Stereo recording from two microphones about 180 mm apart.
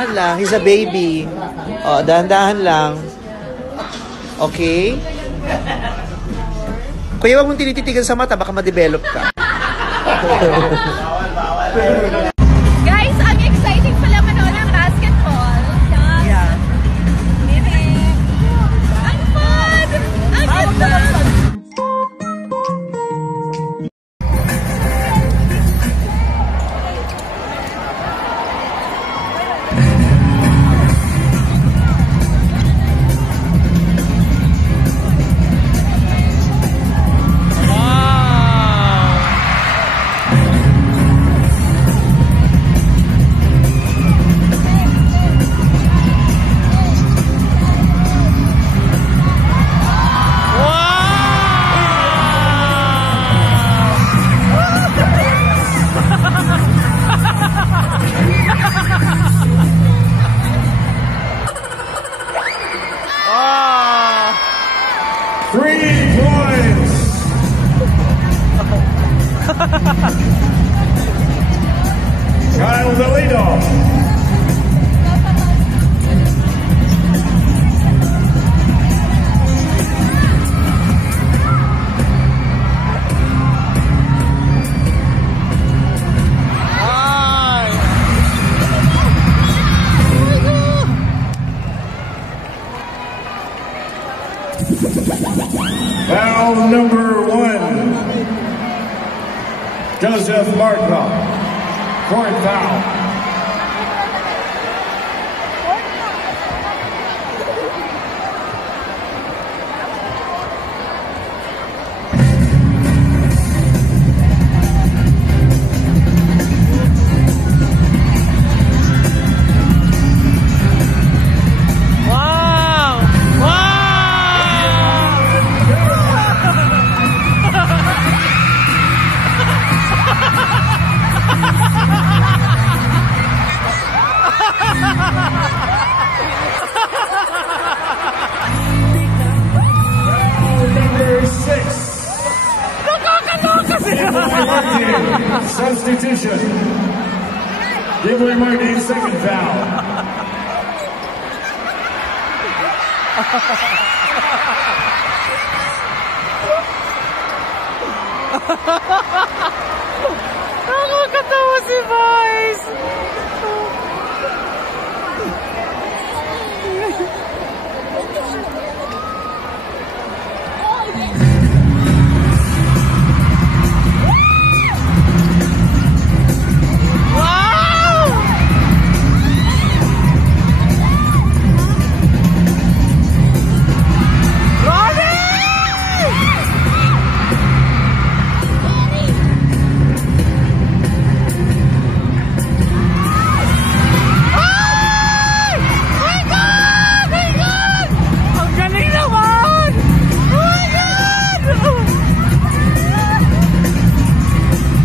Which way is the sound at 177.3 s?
Centre (ahead or behind).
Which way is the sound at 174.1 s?
60° right (ahead or behind).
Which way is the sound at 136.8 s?
10° right (ahead or behind).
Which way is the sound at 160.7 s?
10° right (ahead or behind).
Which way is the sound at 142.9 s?
10° right (ahead or behind).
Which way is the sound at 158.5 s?
5° right (ahead or behind).